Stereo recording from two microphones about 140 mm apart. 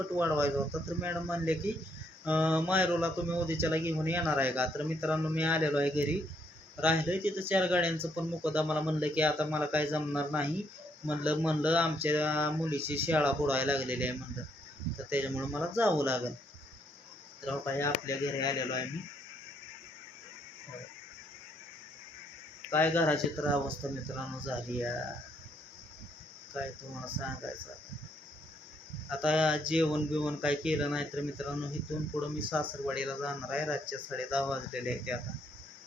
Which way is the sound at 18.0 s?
30° left (ahead or behind).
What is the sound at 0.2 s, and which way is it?
Speech, 15° right (ahead or behind).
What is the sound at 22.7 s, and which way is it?
Speech, 15° left (ahead or behind).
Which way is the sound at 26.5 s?
5° right (ahead or behind).